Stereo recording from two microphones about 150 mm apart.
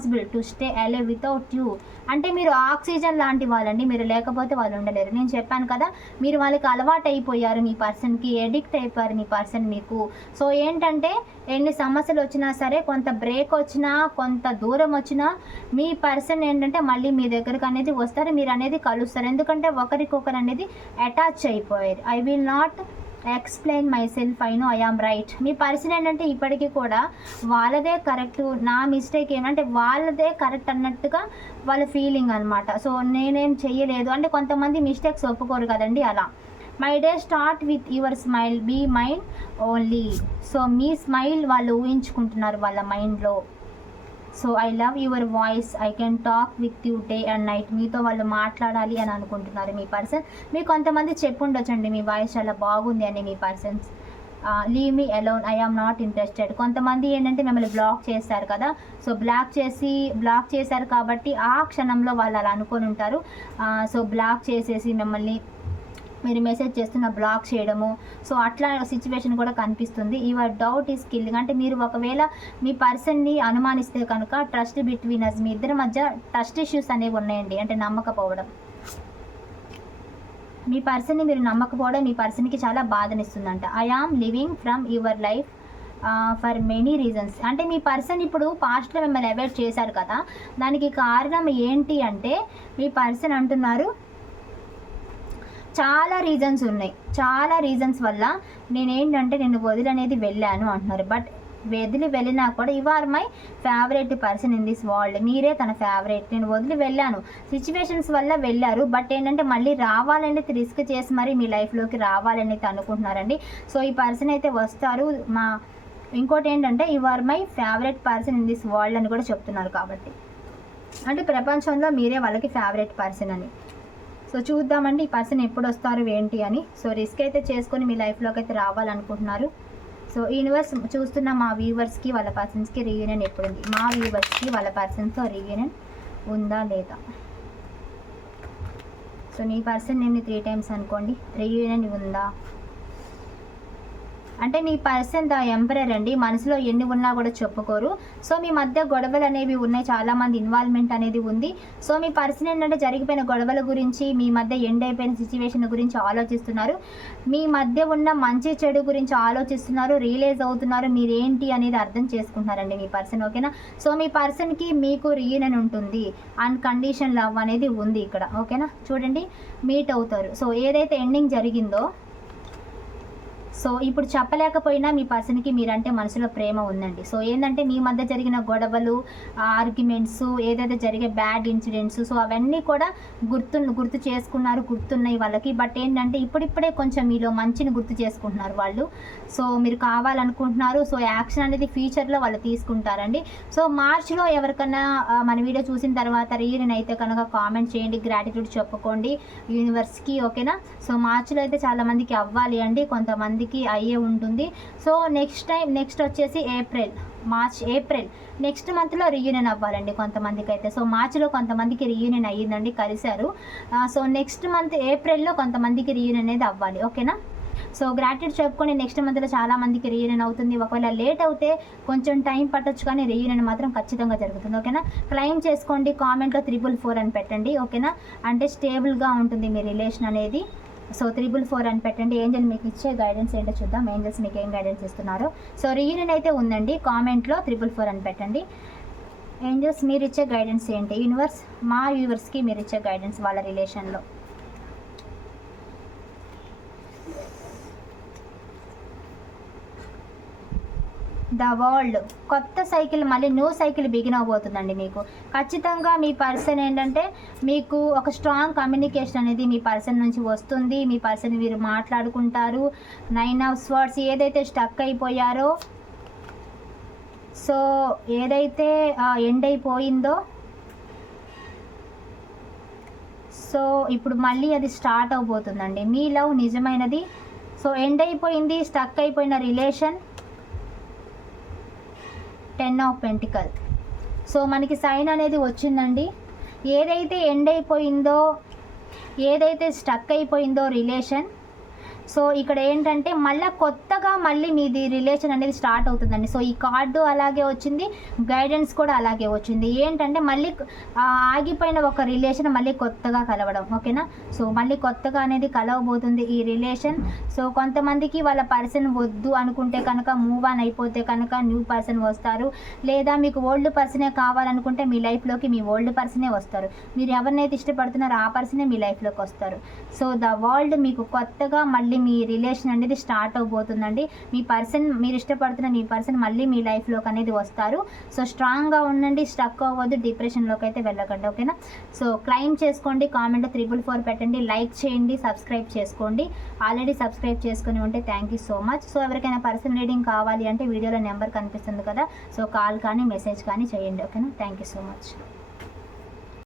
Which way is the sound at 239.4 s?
Centre (ahead or behind).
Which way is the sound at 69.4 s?
Centre (ahead or behind).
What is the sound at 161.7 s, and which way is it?
A woman's voice, 5° left (ahead or behind).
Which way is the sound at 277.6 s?
Centre (ahead or behind).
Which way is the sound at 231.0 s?
5° left (ahead or behind).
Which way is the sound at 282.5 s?
Centre (ahead or behind).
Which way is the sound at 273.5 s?
Centre (ahead or behind).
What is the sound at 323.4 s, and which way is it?
A woman's voice, centre (ahead or behind).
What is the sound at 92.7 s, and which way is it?
A woman's voice, centre (ahead or behind).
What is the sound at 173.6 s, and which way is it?
A woman's voice, centre (ahead or behind).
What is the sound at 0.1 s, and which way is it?
A woman's voice, 5° left (ahead or behind).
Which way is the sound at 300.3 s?
Centre (ahead or behind).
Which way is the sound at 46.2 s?
Centre (ahead or behind).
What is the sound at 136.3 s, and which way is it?
A woman's voice, 10° right (ahead or behind).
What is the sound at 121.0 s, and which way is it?
A woman's voice, 5° left (ahead or behind).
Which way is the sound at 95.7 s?
5° left (ahead or behind).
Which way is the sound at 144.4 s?
Centre (ahead or behind).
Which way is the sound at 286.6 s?
10° right (ahead or behind).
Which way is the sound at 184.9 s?
5° left (ahead or behind).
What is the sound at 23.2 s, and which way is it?
A woman's voice, 10° left (ahead or behind).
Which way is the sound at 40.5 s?
Centre (ahead or behind).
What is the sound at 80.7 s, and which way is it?
A woman's voice, 5° right (ahead or behind).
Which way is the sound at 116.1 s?
5° left (ahead or behind).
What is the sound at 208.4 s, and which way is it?
A woman's voice, centre (ahead or behind).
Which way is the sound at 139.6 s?
Centre (ahead or behind).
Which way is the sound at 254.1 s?
Centre (ahead or behind).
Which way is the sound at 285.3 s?
25° right (ahead or behind).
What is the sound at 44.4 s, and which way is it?
A woman's voice, 5° left (ahead or behind).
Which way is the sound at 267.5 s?
Centre (ahead or behind).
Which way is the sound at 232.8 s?
25° right (ahead or behind).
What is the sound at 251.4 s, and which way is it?
A woman's voice, centre (ahead or behind).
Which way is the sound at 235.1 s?
Centre (ahead or behind).